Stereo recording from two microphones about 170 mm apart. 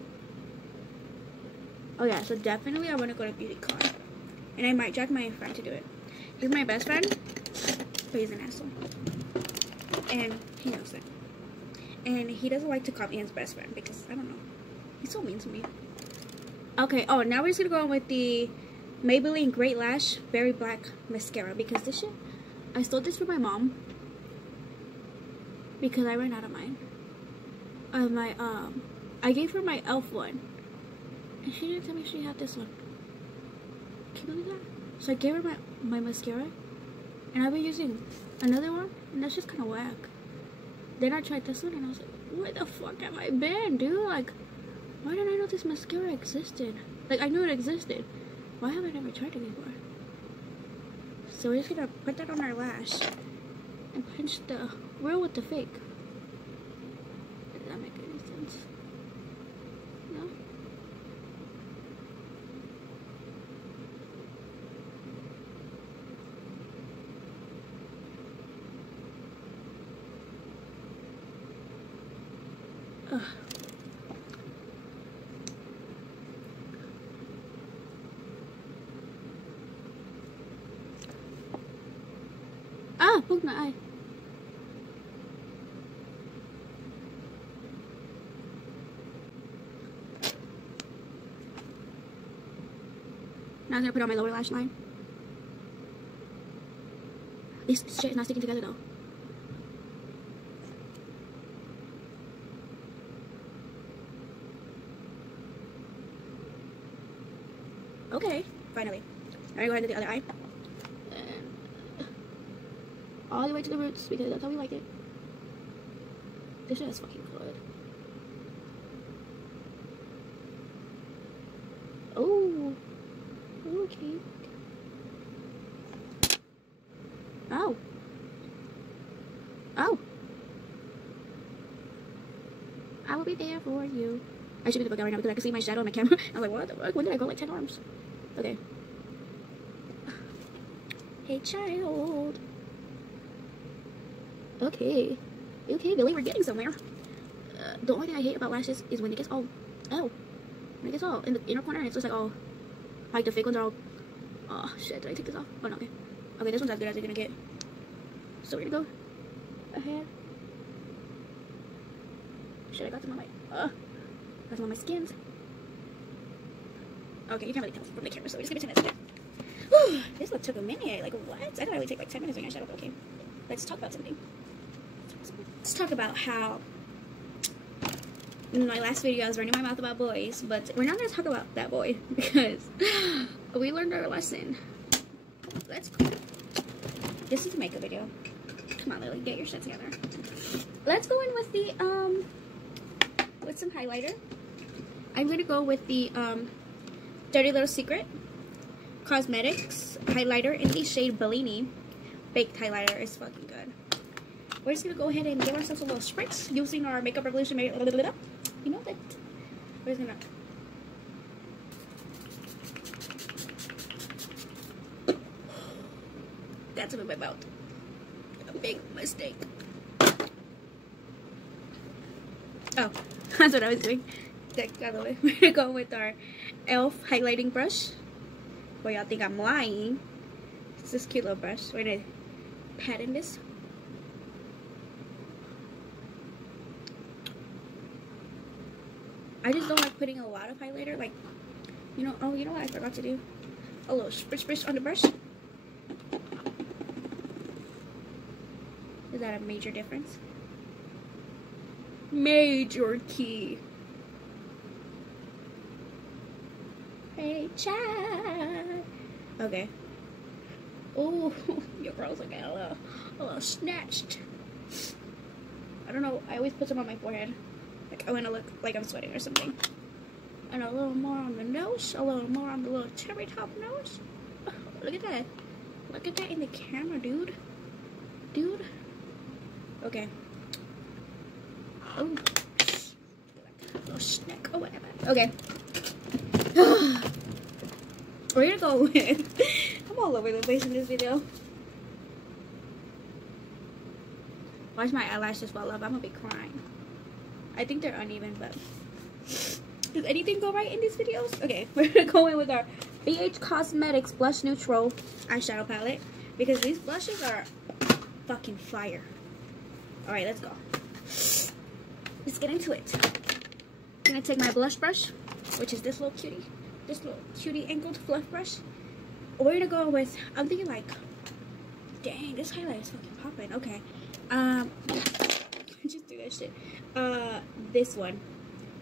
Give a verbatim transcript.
Oh yeah, so definitely I want to go to Beauty Con. And I might drag my friend to do it. He's my best friend, but he's an asshole. And he knows it. And he doesn't like to call me his best friend because, I don't know, he's so mean to me. Okay, oh, now we're just going to go on with the Maybelline Great Lash Berry Black Mascara. Because this shit, I stole this from my mom. Because I ran out of mine. Uh, my, um, I gave her my e l f one. And she didn't tell me she had this one. Can you believe that? So I gave her my, my mascara. And I've been using another one. And that's just kind of whack. Then I tried this one and I was like, where the fuck have I been, dude? Like, why didn't I know this mascara existed? Like, I knew it existed. Why have I never tried it before? So we're just gonna put that on our lash. And pinch the real with the fake. Does that make any sense? No? Ugh. Ah, poked my eye. Now I'm gonna put on my lower lash line. This shit is not sticking together though. Okay, finally. Now we're going to the other eye. And all the way to the roots because that's how we like it. This shit is fucking good. Oh. Okay. Oh. Oh. I will be there for you. I should be the book out right now because I can see my shadow on my camera. I'm like, what the fuck? When did I go like ten arms? Okay. Hey, child. Okay. Okay, Billy, we're getting somewhere. Uh, the only thing I hate about lashes is when it gets all, oh, when it gets all in the inner corner and it's just like all, like the fake ones are all, oh shit, did I take this off? Oh no, okay. Okay, this one's as good as it's gonna get. So we're gonna go ahead. Shit, I got some on my, uh, got some on my skins. Okay, you can't really tell from the camera, so we're just gonna turn it down. This one took a minute. Like, what? I thought it would take like ten minutes doing eyeshadow, but okay. Let's talk about something. let's talk about how, in my last video I was running my mouth about boys, but we're not going to talk about that boy because we learned our lesson. Let's, this is a makeup video. Come on, Lily, get your shit together. Let's go in with the, um, with some highlighter. I'm going to go with the, um, Dirty Little Secret Cosmetics highlighter in the shade Bellini. Baked highlighter is fucking good. We're just going to go ahead and give ourselves a little spritz using our Makeup Revolution, you know that, we're just going to that's in my mouth. A big mistake. Oh, that's what I was doing. That got away. We're gonna go with our E L F highlighting brush. Boy, y'all think I'm lying. It's this cute little brush. We're gonna pat in this. I just don't like putting a lot of highlighter. Like, you know, oh, you know what I forgot to do? A little spritz spritz on the brush. Is that a major difference? Major key. Hey, chat. Okay. Oh, your girls are getting a little, a little snatched. I don't know. I always put some on my forehead. Like I want to look like I'm sweating or something. And a little more on the nose. A little more on the little cherry top nose. Oh, look at that. Look at that in the camera, dude. Dude. Okay. Oh. Oh, snack. Oh, whatever. Okay. We're gonna go with. I'm all over the place in this video. Watch my eyelashes fall up. I'm gonna be crying. I think they're uneven, but does anything go right in these videos? Okay, we're gonna go in with our B H Cosmetics Blush Neutral eyeshadow palette because these blushes are fucking fire. All right, let's go. Let's get into it. I'm gonna take my blush brush, which is this little cutie, this little cutie angled fluff brush. We're gonna go with. I'm thinking like, dang, this highlight is fucking popping. Okay, um, just do that shit. Uh, this one.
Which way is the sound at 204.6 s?
5° left (ahead or behind).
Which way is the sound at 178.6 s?
Centre (ahead or behind).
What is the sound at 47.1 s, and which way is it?
A woman's voice, 5° right (ahead or behind).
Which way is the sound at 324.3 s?
Centre (ahead or behind).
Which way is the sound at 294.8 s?
Centre (ahead or behind).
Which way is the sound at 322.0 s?
5° left (ahead or behind).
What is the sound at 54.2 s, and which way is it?
A woman's voice, 5° right (ahead or behind).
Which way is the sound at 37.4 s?
5° right (ahead or behind).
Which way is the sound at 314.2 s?
15° left (ahead or behind).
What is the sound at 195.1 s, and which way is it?
A woman's voice, 10° left (ahead or behind).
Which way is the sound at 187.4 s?
10° left (ahead or behind).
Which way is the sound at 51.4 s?
5° right (ahead or behind).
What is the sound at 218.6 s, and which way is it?
Speech, centre (ahead or behind).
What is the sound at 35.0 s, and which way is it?
Speech, 5° right (ahead or behind).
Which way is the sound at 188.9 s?
10° left (ahead or behind).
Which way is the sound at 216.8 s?
5° left (ahead or behind).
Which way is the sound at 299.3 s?
Centre (ahead or behind).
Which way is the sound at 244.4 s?
5° left (ahead or behind).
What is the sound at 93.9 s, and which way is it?
Speech, 5° right (ahead or behind).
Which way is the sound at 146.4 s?
Centre (ahead or behind).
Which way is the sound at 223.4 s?
10° left (ahead or behind).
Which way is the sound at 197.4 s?
Centre (ahead or behind).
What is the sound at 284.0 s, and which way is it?
A woman's voice, 5° left (ahead or behind).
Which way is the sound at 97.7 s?
Centre (ahead or behind).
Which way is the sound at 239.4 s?
5° left (ahead or behind).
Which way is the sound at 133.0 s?
5° right (ahead or behind).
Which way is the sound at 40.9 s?
10° right (ahead or behind).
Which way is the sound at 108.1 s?
5° right (ahead or behind).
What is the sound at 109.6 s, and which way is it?
A woman's voice, centre (ahead or behind).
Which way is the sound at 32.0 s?
10° right (ahead or behind).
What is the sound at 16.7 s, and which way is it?
A woman's voice, 10° right (ahead or behind).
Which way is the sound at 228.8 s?
5° left (ahead or behind).